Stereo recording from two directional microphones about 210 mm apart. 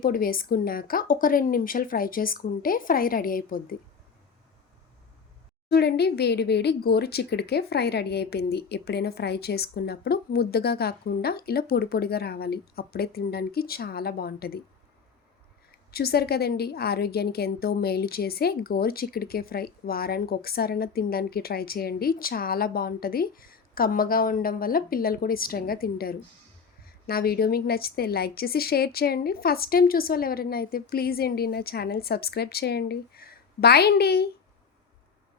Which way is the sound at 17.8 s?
50° left (ahead or behind).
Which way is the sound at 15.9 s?
50° left (ahead or behind).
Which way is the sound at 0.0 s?
45° left (ahead or behind).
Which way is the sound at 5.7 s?
50° left (ahead or behind).